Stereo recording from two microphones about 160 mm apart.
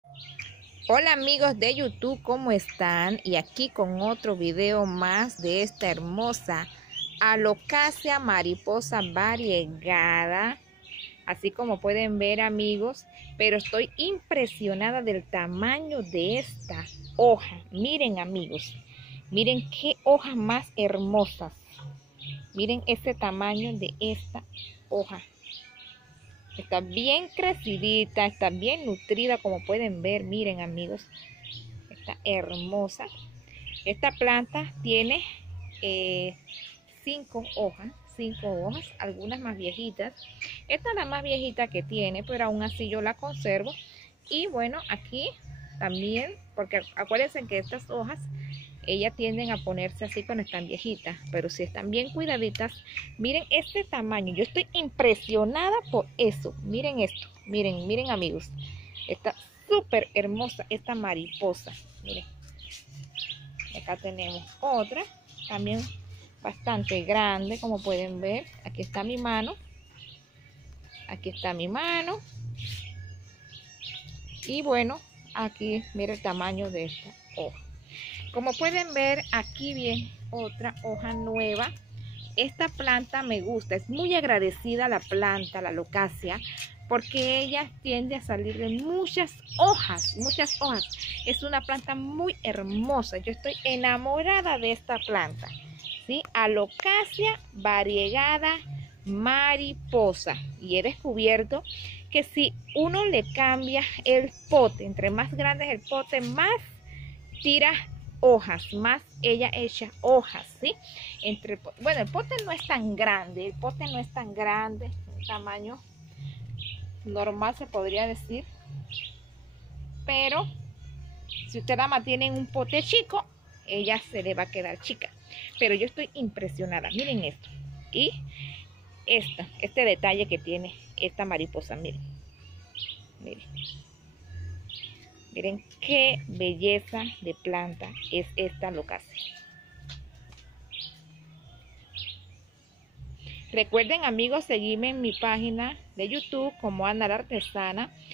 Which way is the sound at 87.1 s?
15° right (ahead or behind).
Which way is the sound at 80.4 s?
25° right (ahead or behind).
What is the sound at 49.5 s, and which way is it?
A woman's voice, 25° right (ahead or behind).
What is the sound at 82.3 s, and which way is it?
Speech, 10° right (ahead or behind).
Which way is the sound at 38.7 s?
30° right (ahead or behind).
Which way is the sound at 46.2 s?
25° right (ahead or behind).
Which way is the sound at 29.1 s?
20° right (ahead or behind).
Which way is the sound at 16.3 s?
30° right (ahead or behind).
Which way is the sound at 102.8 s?
25° right (ahead or behind).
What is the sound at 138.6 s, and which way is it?
A woman's voice, 25° right (ahead or behind).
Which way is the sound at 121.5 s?
15° right (ahead or behind).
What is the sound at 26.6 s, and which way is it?
Speech, 5° right (ahead or behind).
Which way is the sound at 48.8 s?
10° right (ahead or behind).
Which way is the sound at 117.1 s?
20° right (ahead or behind).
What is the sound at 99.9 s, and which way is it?
Speech, 30° right (ahead or behind).